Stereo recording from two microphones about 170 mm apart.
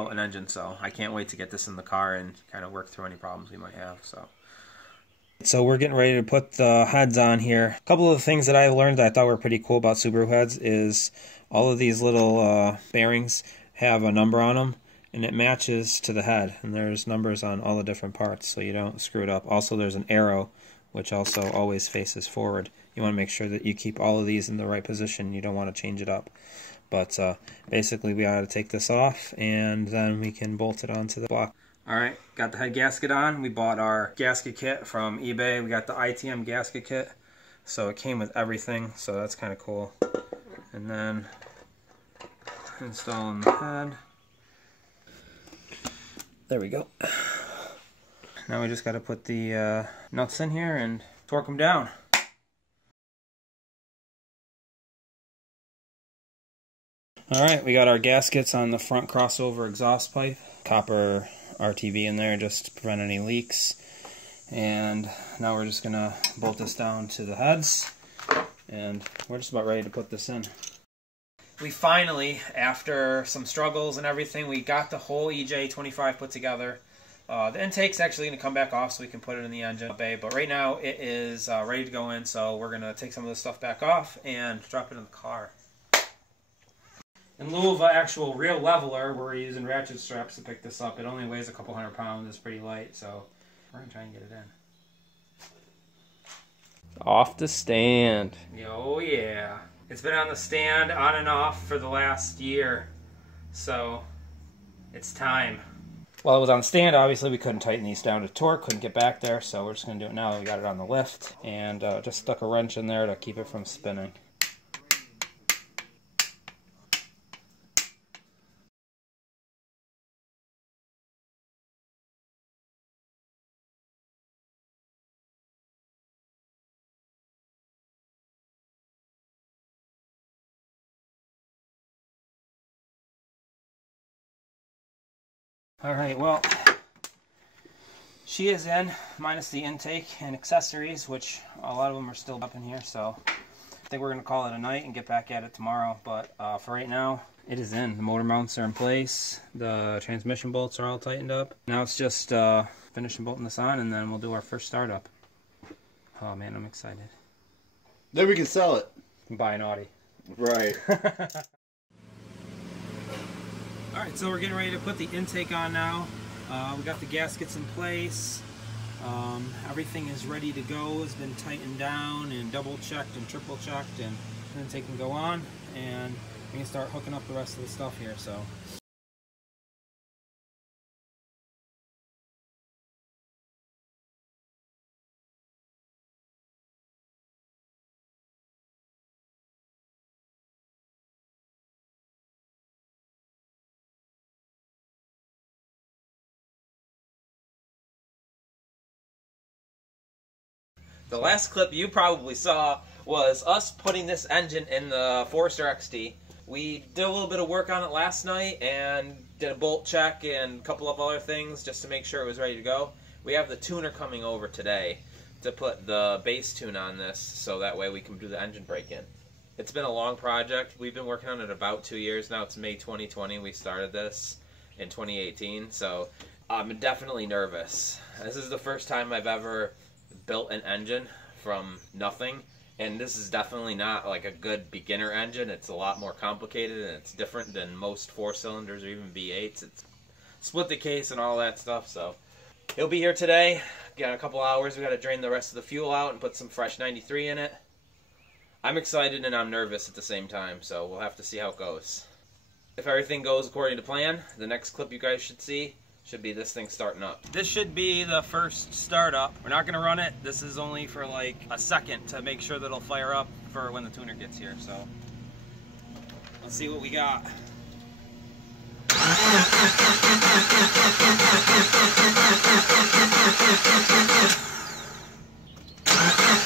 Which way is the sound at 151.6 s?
50° left (ahead or behind).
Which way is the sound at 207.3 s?
15° right (ahead or behind).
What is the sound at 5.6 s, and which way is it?
Speech, 50° left (ahead or behind).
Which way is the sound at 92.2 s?
5° right (ahead or behind).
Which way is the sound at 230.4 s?
5° right (ahead or behind).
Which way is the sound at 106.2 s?
35° left (ahead or behind).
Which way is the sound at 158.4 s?
65° left (ahead or behind).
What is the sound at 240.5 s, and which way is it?
Speech, 10° right (ahead or behind).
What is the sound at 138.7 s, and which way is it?
Speech, 20° left (ahead or behind).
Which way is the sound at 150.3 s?
35° left (ahead or behind).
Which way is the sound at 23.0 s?
45° left (ahead or behind).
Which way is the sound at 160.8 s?
55° left (ahead or behind).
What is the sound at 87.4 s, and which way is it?
A man's voice, 15° right (ahead or behind).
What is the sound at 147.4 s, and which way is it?
Speech, 50° left (ahead or behind).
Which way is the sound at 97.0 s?
Centre (ahead or behind).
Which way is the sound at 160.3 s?
35° left (ahead or behind).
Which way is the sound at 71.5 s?
10° right (ahead or behind).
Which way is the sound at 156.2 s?
55° left (ahead or behind).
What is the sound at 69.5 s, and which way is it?
Speech, 45° right (ahead or behind).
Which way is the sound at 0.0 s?
10° left (ahead or behind).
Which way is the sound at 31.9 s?
5° left (ahead or behind).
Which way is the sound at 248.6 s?
5° right (ahead or behind).